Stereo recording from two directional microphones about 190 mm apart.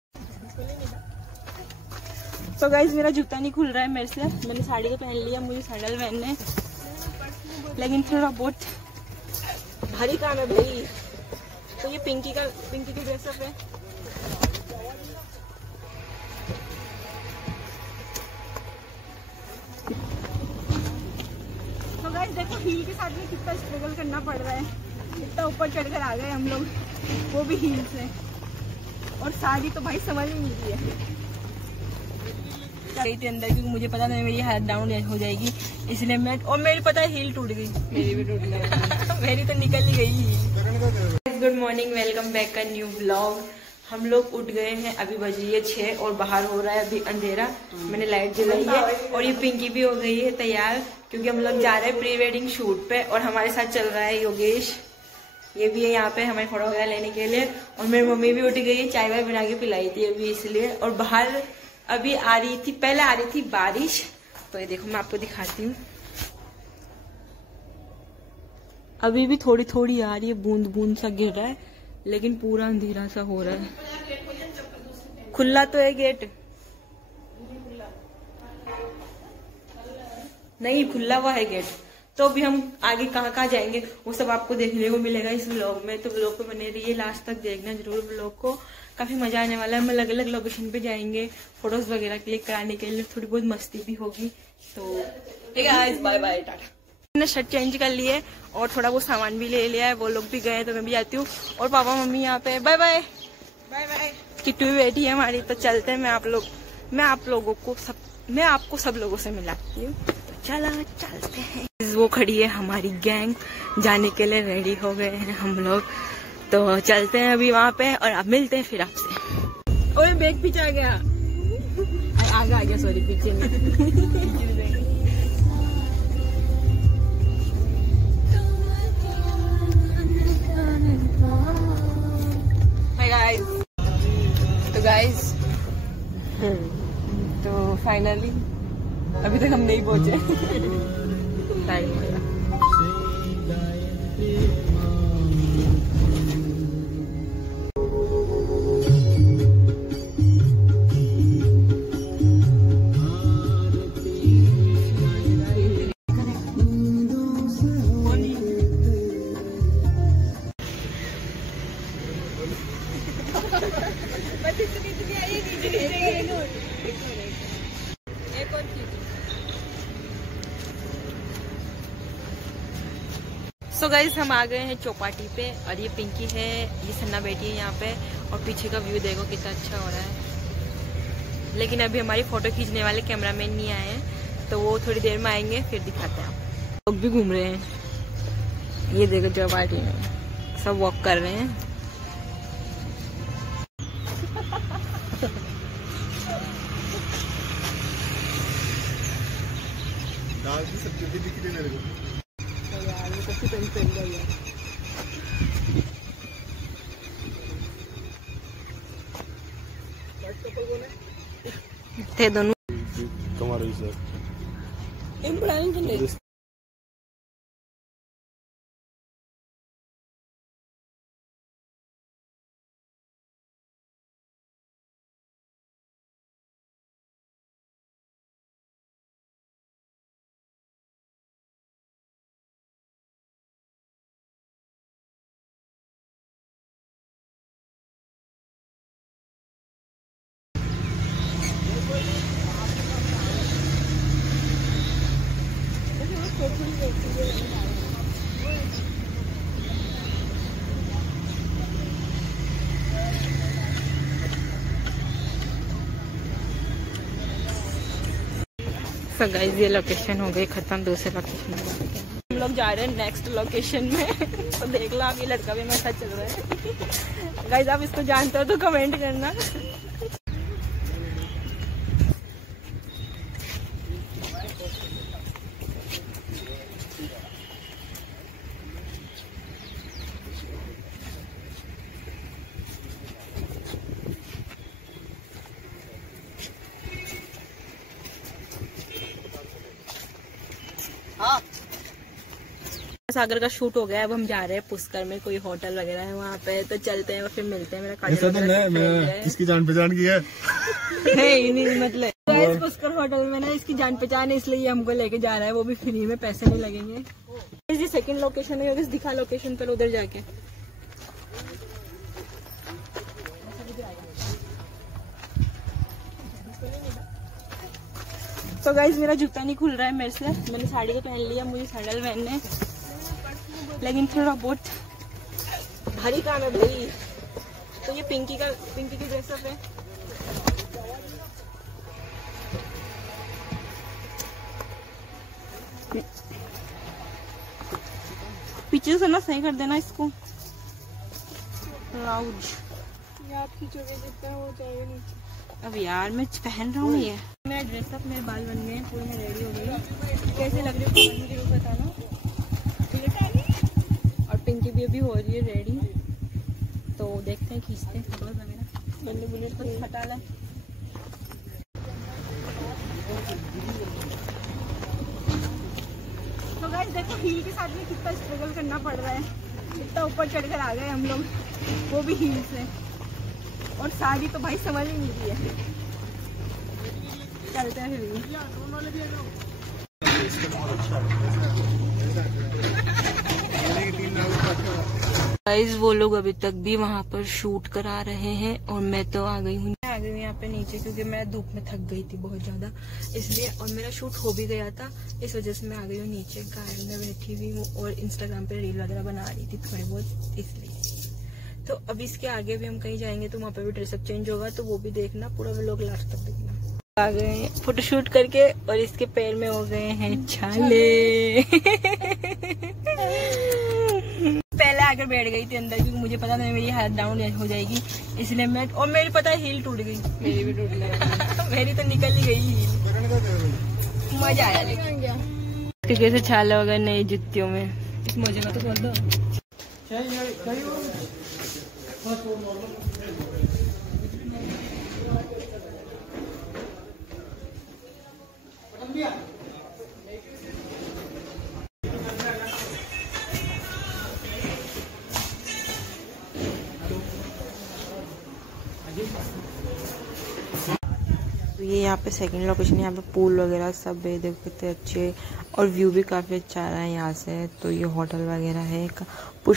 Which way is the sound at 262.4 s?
5° right (ahead or behind).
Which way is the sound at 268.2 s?
5° right (ahead or behind).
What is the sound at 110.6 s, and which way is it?
Speech, 15° left (ahead or behind).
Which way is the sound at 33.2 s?
Centre (ahead or behind).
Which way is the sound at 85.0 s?
15° left (ahead or behind).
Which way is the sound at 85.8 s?
Centre (ahead or behind).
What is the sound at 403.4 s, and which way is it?
Speech, 15° left (ahead or behind).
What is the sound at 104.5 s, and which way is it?
Speech, 20° left (ahead or behind).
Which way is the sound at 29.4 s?
5° left (ahead or behind).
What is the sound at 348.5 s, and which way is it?
Speech, 15° left (ahead or behind).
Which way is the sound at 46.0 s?
Centre (ahead or behind).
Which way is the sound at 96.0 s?
25° left (ahead or behind).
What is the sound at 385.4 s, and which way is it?
Speech, centre (ahead or behind).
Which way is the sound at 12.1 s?
15° left (ahead or behind).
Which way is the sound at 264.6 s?
15° right (ahead or behind).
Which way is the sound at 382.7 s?
65° left (ahead or behind).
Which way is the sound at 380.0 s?
75° left (ahead or behind).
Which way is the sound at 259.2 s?
Centre (ahead or behind).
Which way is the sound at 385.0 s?
15° left (ahead or behind).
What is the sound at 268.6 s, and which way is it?
Speech, 15° right (ahead or behind).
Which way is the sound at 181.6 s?
5° left (ahead or behind).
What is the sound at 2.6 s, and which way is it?
Speech, 15° left (ahead or behind).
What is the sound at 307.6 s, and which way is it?
Speech, 10° left (ahead or behind).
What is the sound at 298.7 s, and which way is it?
Speech, 30° right (ahead or behind).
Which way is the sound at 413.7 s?
Centre (ahead or behind).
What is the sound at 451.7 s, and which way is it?
Speech, centre (ahead or behind).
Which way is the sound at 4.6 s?
30° left (ahead or behind).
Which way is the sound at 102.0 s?
15° left (ahead or behind).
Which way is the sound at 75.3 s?
15° left (ahead or behind).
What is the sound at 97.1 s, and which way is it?
Speech, centre (ahead or behind).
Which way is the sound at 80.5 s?
15° left (ahead or behind).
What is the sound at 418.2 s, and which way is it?
Music, 15° left (ahead or behind).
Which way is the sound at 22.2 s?
Centre (ahead or behind).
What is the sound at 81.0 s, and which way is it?
A man's voice, centre (ahead or behind).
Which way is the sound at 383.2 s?
50° left (ahead or behind).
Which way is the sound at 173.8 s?
Centre (ahead or behind).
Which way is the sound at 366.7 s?
Centre (ahead or behind).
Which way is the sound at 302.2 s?
25° left (ahead or behind).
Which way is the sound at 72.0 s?
65° left (ahead or behind).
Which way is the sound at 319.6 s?
5° left (ahead or behind).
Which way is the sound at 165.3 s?
Centre (ahead or behind).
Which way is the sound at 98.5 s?
15° right (ahead or behind).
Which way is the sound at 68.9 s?
20° left (ahead or behind).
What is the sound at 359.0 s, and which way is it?
Speech, 30° left (ahead or behind).